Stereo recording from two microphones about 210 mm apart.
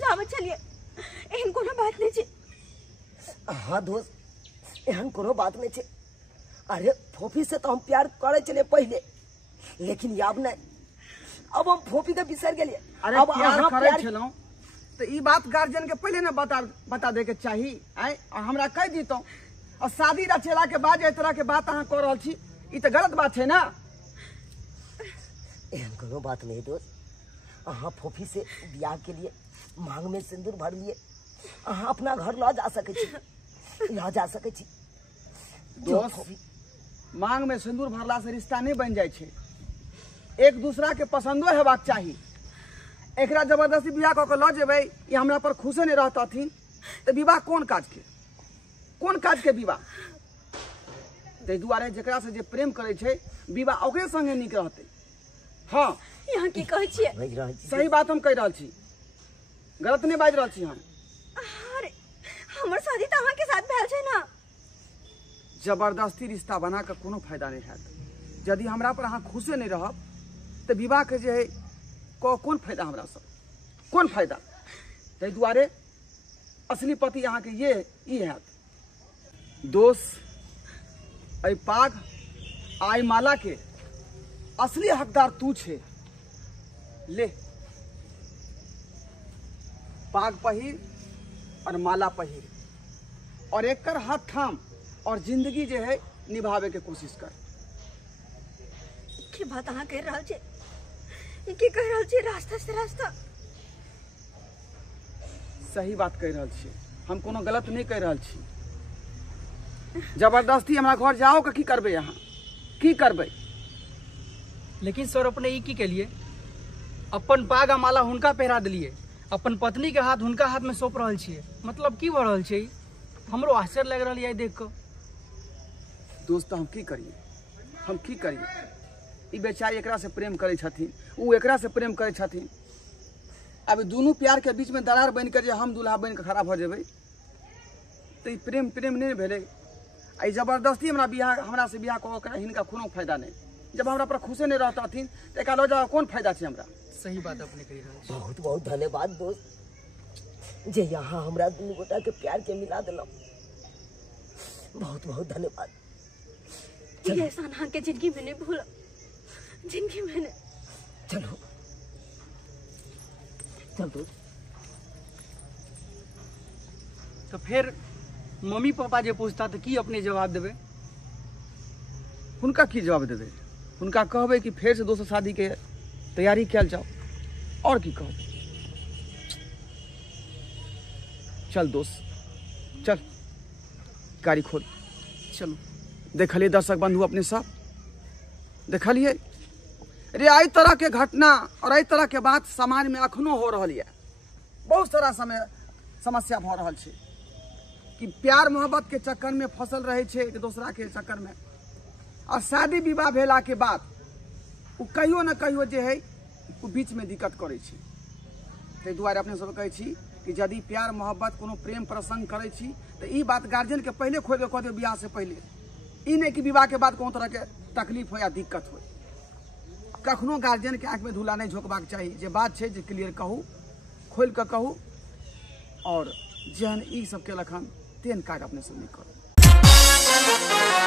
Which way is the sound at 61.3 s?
Centre (ahead or behind).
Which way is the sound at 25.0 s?
5° right (ahead or behind).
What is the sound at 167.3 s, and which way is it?
Speech, 5° right (ahead or behind).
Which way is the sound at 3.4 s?
15° right (ahead or behind).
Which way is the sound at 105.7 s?
Centre (ahead or behind).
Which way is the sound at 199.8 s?
Centre (ahead or behind).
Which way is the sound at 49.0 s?
5° left (ahead or behind).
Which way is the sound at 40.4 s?
Centre (ahead or behind).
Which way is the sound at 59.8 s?
Centre (ahead or behind).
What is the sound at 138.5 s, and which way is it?
A man's voice, 5° left (ahead or behind).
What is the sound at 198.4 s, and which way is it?
Speech, centre (ahead or behind).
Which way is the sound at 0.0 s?
Centre (ahead or behind).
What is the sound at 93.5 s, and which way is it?
Speech, centre (ahead or behind).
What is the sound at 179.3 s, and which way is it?
Music, 5° right (ahead or behind).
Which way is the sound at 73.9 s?
Centre (ahead or behind).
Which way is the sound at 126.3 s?
15° left (ahead or behind).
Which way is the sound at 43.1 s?
Centre (ahead or behind).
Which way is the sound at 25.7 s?
15° right (ahead or behind).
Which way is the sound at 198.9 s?
10° left (ahead or behind).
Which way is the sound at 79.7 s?
5° left (ahead or behind).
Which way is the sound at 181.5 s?
Centre (ahead or behind).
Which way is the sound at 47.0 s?
10° left (ahead or behind).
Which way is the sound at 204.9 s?
Centre (ahead or behind).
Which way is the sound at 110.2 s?
Centre (ahead or behind).